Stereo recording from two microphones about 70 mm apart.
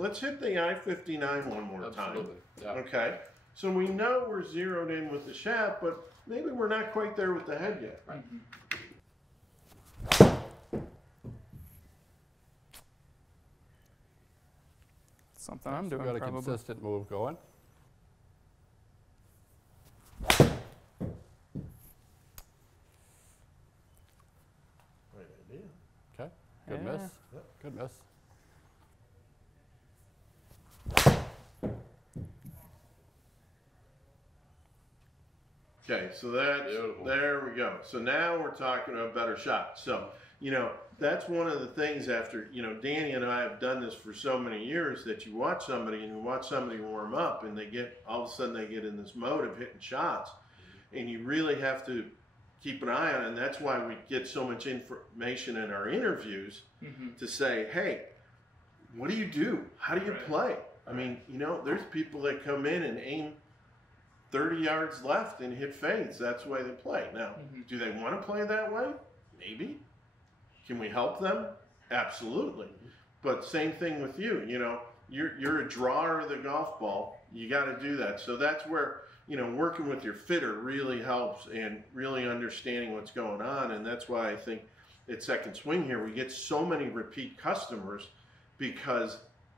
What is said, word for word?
Let's hit the I fifty-nine one more Absolutely. time. Yeah. Okay. So we know we're zeroed in with the shaft, but maybe we're not quite there with the head yet. Right. Something I'm doing. Got a probably. consistent move going. Great idea. Okay. Good yeah. miss. Yep. Good miss. Okay, so that's, Beautiful. there we go. So now we're talking about a better shot. So, you know, that's one of the things after, you know, Danny and I have done this for so many years that you watch somebody and you watch somebody warm up and they get, all of a sudden they get in this mode of hitting shots and you really have to keep an eye on it. And that's why we get so much information in our interviews mm-hmm. to say, hey, what do you do? How do you right. play? I mean, you know, there's people that come in and aim thirty yards left and hit fades. That's the way they play. Now, mm-hmm. do they want to play that way? Maybe. Can we help them? Absolutely. But same thing with you. You know, you're, you're a drawer of the golf ball. You got to do that. So that's where, you know, working with your fitter really helps and really understanding what's going on. And that's why I think at Second Swing here, we get so many repeat customers because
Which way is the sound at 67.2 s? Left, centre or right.
Centre.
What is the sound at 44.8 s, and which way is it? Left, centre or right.
Speech, centre.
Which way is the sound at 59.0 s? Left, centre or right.
Centre.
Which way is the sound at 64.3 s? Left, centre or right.
Centre.